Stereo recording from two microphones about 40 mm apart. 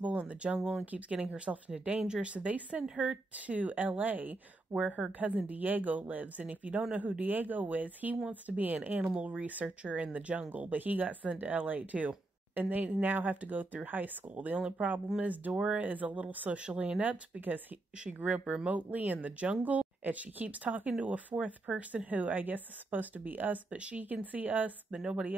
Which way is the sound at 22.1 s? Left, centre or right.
Right.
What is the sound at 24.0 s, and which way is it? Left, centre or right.
Speech, right.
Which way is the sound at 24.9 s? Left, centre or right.
Right.